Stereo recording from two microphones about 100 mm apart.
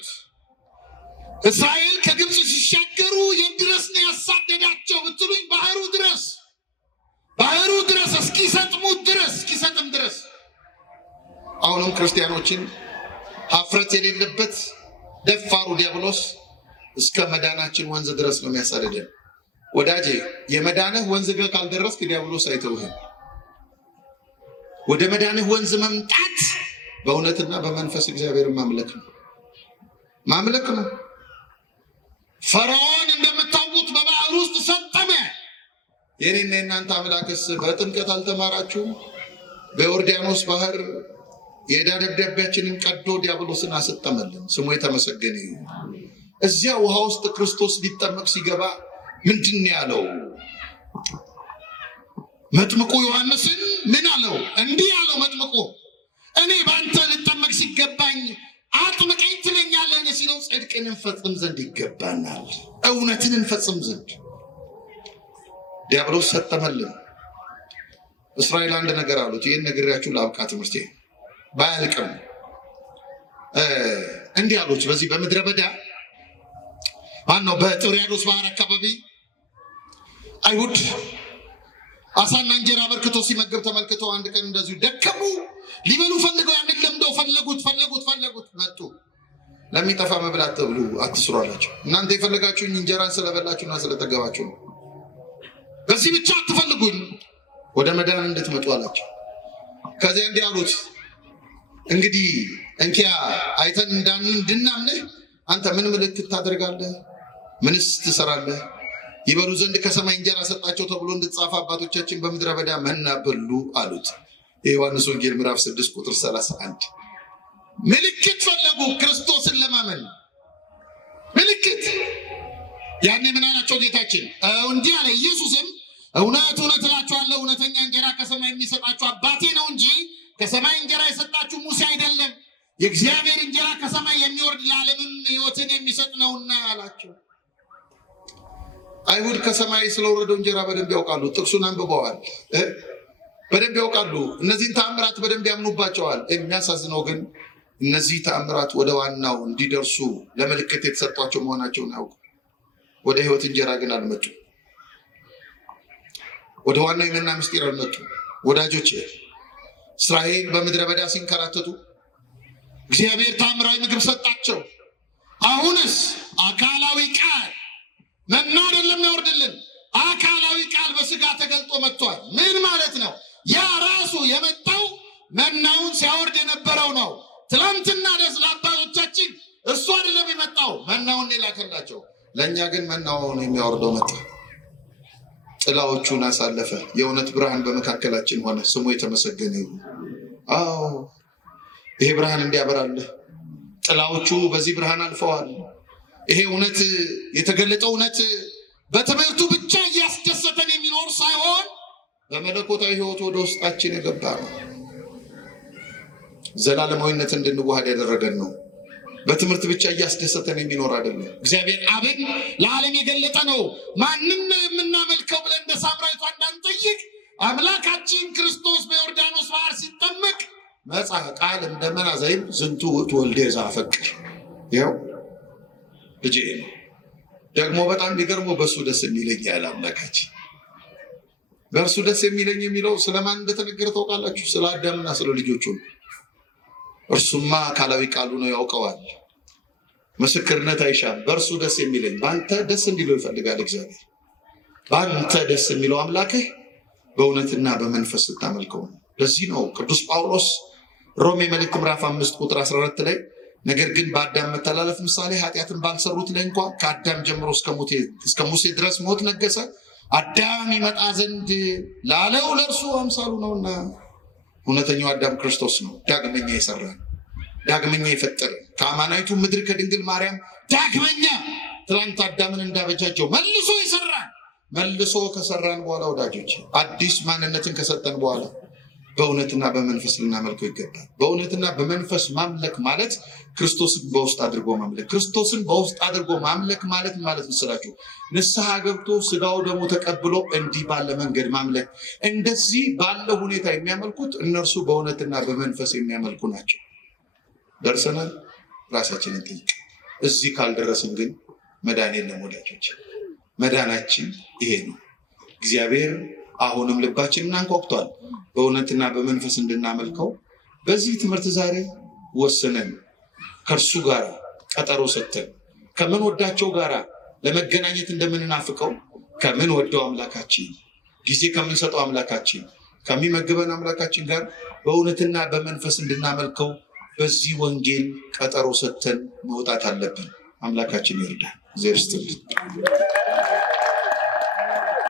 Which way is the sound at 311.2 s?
25° right (ahead or behind).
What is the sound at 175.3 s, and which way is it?
Speech, 25° right (ahead or behind).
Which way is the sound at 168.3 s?
30° right (ahead or behind).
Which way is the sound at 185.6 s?
25° right (ahead or behind).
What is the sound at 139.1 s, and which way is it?
A man's voice, 25° right (ahead or behind).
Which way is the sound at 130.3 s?
25° right (ahead or behind).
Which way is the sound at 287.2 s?
25° right (ahead or behind).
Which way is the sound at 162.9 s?
25° right (ahead or behind).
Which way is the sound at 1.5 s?
30° right (ahead or behind).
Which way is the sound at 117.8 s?
25° right (ahead or behind).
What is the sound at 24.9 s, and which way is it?
A man's voice, 25° right (ahead or behind).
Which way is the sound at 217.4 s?
25° right (ahead or behind).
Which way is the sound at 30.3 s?
25° right (ahead or behind).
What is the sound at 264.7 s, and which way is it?
A man's voice, 25° right (ahead or behind).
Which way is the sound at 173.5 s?
30° right (ahead or behind).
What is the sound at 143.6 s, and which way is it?
Speech, 25° right (ahead or behind).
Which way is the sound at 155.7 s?
25° right (ahead or behind).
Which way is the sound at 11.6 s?
30° right (ahead or behind).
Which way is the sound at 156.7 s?
25° right (ahead or behind).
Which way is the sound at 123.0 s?
25° right (ahead or behind).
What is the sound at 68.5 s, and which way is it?
A man's voice, 30° right (ahead or behind).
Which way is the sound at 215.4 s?
25° right (ahead or behind).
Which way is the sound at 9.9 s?
25° right (ahead or behind).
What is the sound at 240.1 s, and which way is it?
A man's voice, 25° right (ahead or behind).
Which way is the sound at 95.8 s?
25° right (ahead or behind).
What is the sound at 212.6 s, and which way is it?
Speech, 25° right (ahead or behind).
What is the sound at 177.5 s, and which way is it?
Music, 25° right (ahead or behind).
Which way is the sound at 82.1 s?
25° right (ahead or behind).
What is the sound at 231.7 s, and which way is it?
Speech, 30° right (ahead or behind).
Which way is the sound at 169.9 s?
25° right (ahead or behind).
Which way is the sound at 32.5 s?
25° right (ahead or behind).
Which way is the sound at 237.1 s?
25° right (ahead or behind).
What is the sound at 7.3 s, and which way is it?
Music, 25° right (ahead or behind).